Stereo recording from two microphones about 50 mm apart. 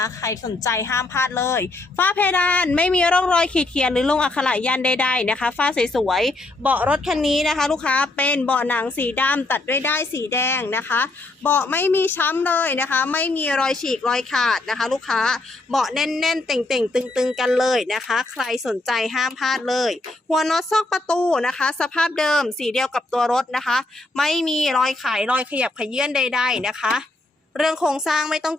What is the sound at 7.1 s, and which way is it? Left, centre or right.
A woman's voice, centre.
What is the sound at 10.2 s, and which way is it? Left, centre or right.
A woman's voice, left.